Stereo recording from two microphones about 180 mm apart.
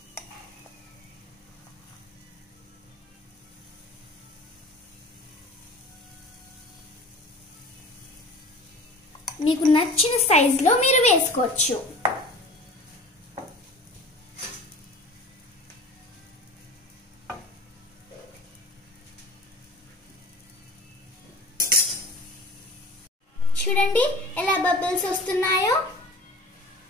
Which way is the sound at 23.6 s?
10° left (ahead or behind).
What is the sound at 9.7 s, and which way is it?
A woman's voice, 35° left (ahead or behind).